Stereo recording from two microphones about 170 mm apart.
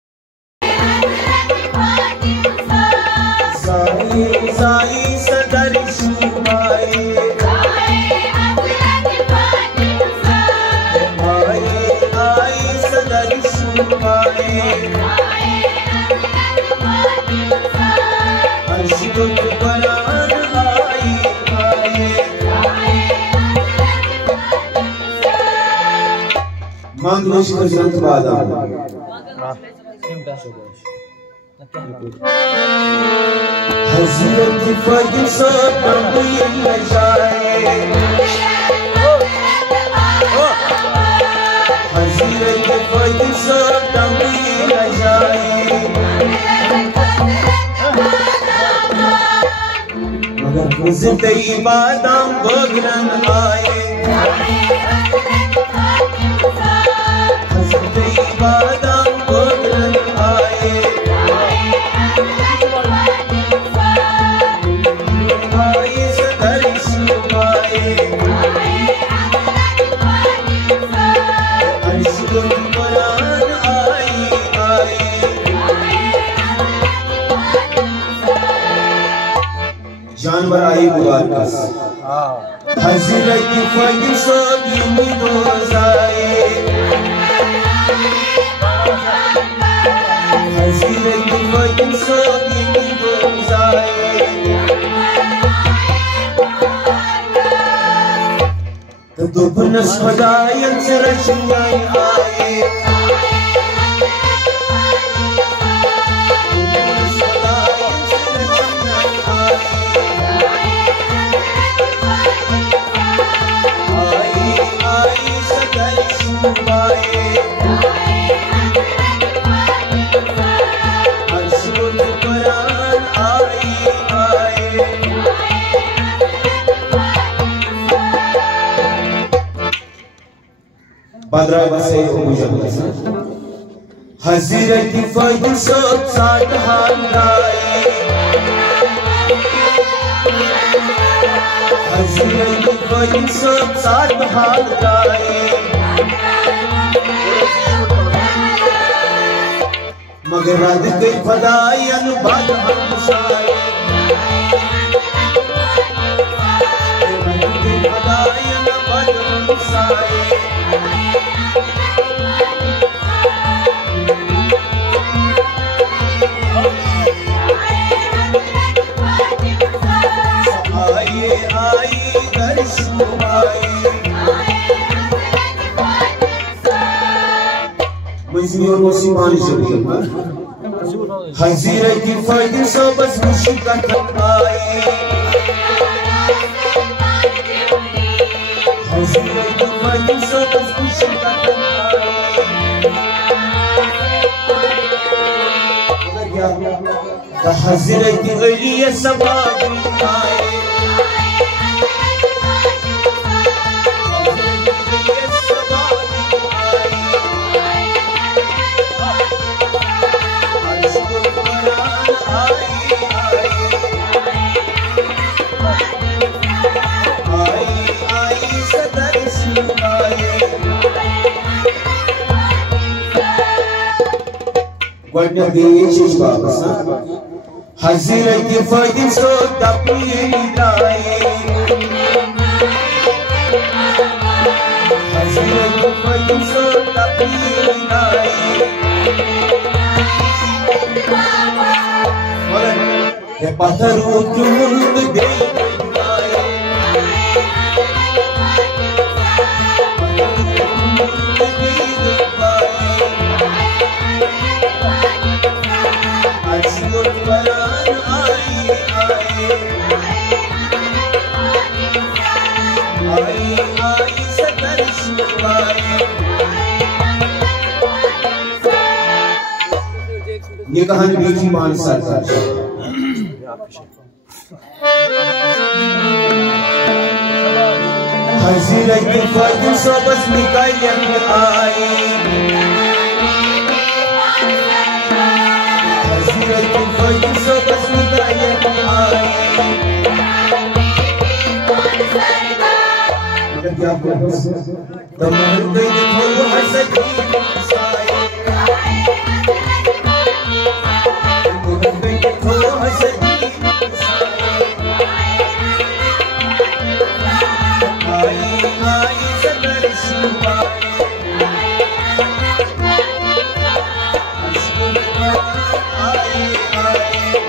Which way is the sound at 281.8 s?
35° left (ahead or behind).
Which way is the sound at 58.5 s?
20° right (ahead or behind).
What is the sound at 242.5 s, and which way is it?
Music, 30° left (ahead or behind).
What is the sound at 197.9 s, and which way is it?
Music, 20° right (ahead or behind).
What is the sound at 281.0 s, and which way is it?
Speech, 30° left (ahead or behind).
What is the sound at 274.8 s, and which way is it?
Accordion, 30° left (ahead or behind).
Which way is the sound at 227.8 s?
20° right (ahead or behind).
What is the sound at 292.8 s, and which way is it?
Music, 30° left (ahead or behind).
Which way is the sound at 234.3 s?
30° left (ahead or behind).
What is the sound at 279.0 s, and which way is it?
Speech, 35° left (ahead or behind).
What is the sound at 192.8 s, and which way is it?
Music, 35° left (ahead or behind).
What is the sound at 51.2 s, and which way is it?
Music, 15° right (ahead or behind).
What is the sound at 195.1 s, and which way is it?
Music, 30° left (ahead or behind).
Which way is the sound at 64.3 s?
30° left (ahead or behind).